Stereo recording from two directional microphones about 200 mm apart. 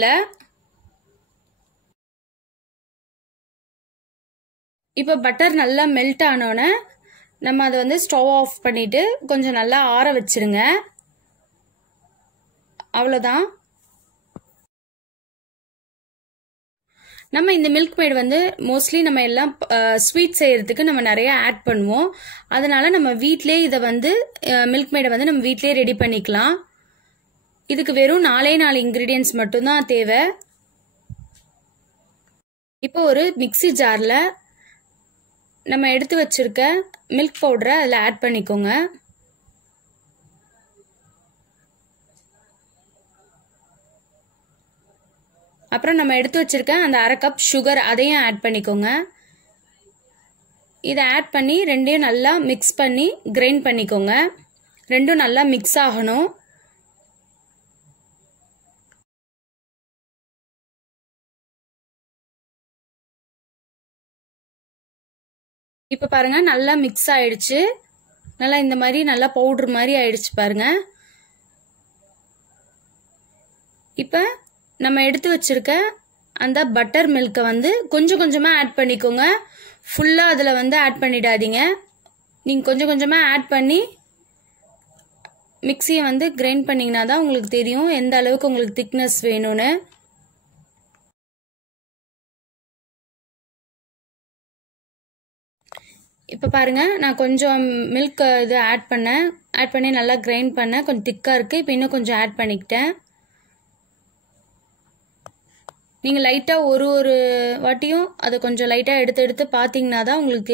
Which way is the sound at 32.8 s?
55° right (ahead or behind).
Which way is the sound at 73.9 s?
50° right (ahead or behind).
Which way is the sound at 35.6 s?
50° right (ahead or behind).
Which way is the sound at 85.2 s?
50° right (ahead or behind).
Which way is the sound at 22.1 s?
50° right (ahead or behind).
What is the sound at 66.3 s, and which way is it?
Speech, 55° right (ahead or behind).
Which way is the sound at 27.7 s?
55° right (ahead or behind).